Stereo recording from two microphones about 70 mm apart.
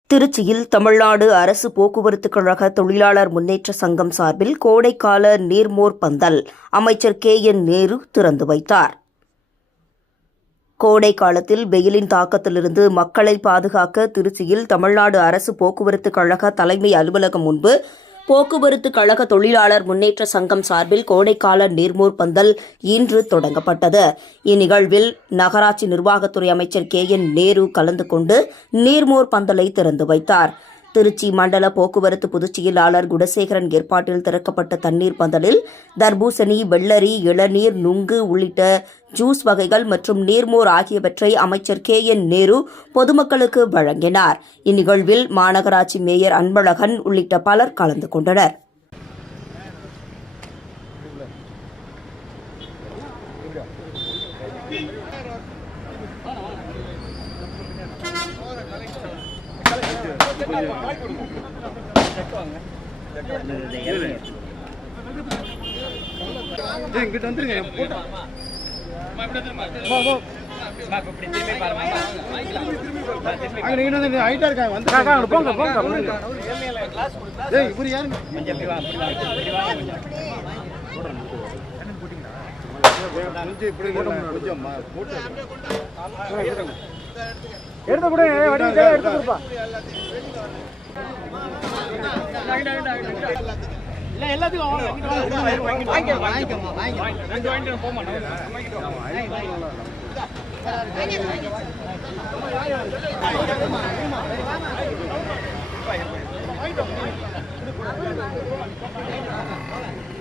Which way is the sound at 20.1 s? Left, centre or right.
Left.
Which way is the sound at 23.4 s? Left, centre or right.
Left.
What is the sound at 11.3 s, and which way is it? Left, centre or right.
Speech, left.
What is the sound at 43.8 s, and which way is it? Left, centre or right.
Speech, left.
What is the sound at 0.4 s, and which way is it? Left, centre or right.
Speech, left.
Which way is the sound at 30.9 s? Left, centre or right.
Left.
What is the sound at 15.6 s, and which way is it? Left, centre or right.
Speech, left.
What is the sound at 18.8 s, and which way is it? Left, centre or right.
Speech, left.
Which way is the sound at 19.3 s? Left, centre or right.
Left.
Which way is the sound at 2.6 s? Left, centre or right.
Left.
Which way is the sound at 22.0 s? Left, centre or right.
Left.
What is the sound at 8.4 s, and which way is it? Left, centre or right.
Speech, left.